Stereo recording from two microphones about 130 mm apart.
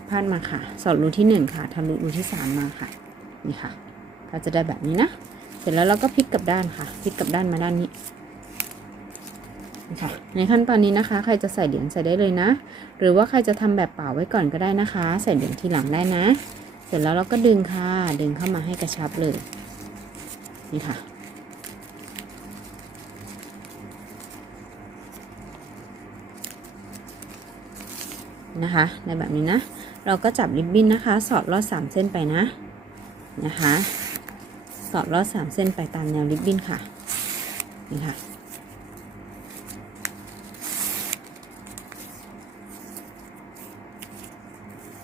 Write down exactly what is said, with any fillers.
พาดมาค่ะสอดรูที่หนึ่งค่ะทะลุรูที่สามมาค่ะนี่ค่ะเราจะได้แบบนี้นะเสร็จแล้วเราก็พลิกกลับด้านค่ะพลิกกลับด้านมาด้านนี้ค่ะในขั้นตอนนี้นะคะใครจะใส่เหรียญใส่ได้เลยนะหรือว่าใครจะทำแบบเปล่าไว้ก่อนก็ได้นะคะใส่เหรียญทีหลังได้นะเสร็จแล้วเราก็ดึงค่ะดึงเข้ามาให้กระชับเลยนี่ค่ะนะคะในแบบนี้นะเราก็จับริบบิ้นนะคะสอดลอดสามเส้นไปนะนะคะสอดลอดสามเส้นไปตามแนวริบบิ้นค่ะนี่ค่ะ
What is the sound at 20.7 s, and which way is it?
A woman's voice, 40° right (ahead or behind).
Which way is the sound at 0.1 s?
40° right (ahead or behind).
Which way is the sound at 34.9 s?
35° right (ahead or behind).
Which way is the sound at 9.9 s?
45° right (ahead or behind).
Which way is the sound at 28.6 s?
35° right (ahead or behind).